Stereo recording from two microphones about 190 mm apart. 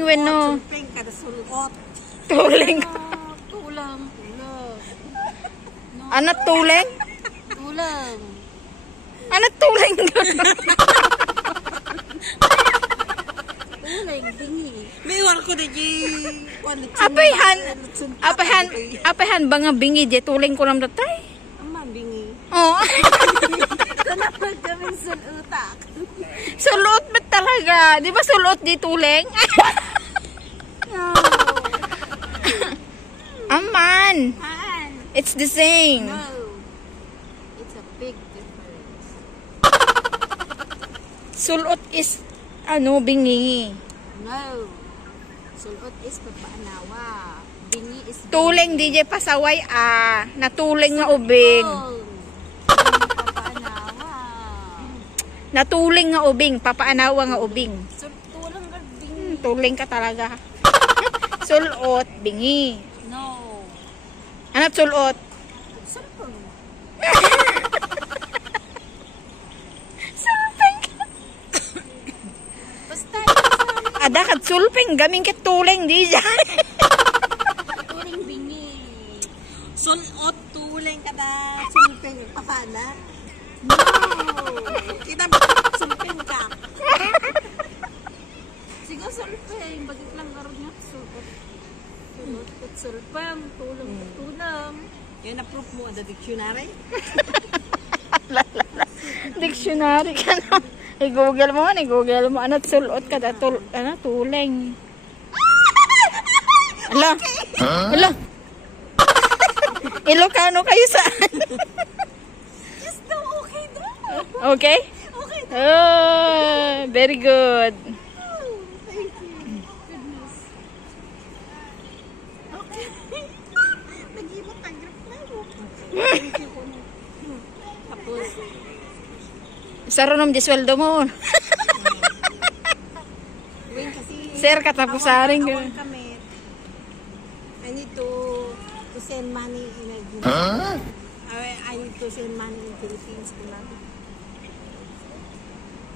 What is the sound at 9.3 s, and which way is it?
A woman's voice, 10° right (ahead or behind).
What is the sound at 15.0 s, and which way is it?
A woman's voice, 65° right (ahead or behind).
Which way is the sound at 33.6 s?
15° right (ahead or behind).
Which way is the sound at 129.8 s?
10° right (ahead or behind).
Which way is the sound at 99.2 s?
10° right (ahead or behind).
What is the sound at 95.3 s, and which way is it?
Speech, 45° right (ahead or behind).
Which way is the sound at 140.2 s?
Centre (ahead or behind).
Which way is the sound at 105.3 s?
20° right (ahead or behind).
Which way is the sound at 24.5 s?
10° right (ahead or behind).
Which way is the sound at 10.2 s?
60° right (ahead or behind).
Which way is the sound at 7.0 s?
50° right (ahead or behind).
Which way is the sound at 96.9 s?
5° right (ahead or behind).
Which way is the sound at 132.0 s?
15° right (ahead or behind).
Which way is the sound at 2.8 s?
Centre (ahead or behind).